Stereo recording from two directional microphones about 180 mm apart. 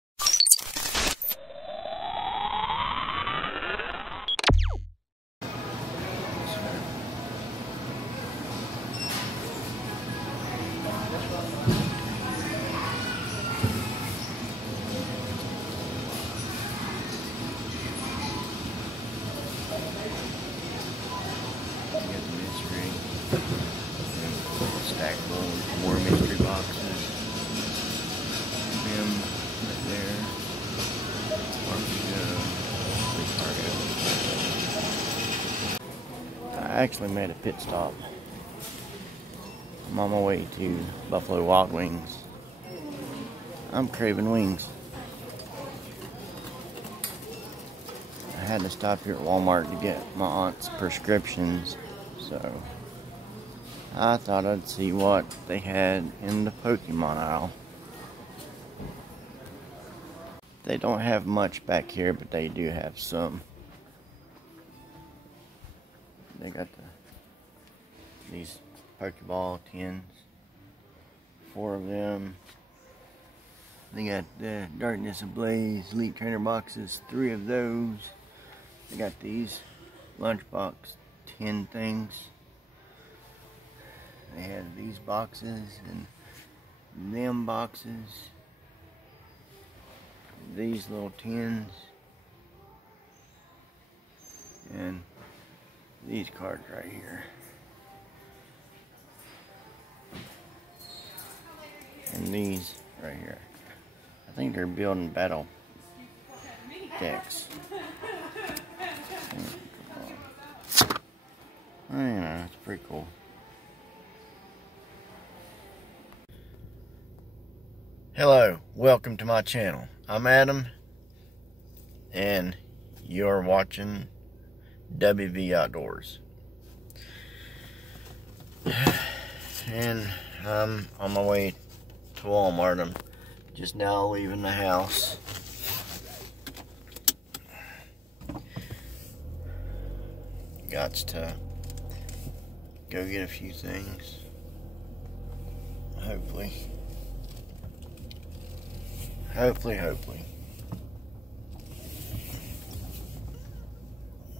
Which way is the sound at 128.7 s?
Centre (ahead or behind).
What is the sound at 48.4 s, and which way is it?
Speech, 20° right (ahead or behind).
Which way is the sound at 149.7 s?
15° right (ahead or behind).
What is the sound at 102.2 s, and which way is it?
Speech, 5° right (ahead or behind).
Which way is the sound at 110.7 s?
15° right (ahead or behind).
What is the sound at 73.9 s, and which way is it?
Speech, 5° right (ahead or behind).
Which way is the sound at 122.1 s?
5° right (ahead or behind).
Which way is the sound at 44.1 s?
15° right (ahead or behind).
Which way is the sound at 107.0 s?
15° right (ahead or behind).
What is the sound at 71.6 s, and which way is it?
Speech, 5° right (ahead or behind).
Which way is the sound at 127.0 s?
Centre (ahead or behind).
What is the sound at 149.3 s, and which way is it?
Speech, 5° right (ahead or behind).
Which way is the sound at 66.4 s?
25° left (ahead or behind).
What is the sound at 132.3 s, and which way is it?
Speech, centre (ahead or behind).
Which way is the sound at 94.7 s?
10° right (ahead or behind).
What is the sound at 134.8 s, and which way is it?
Speech, 15° right (ahead or behind).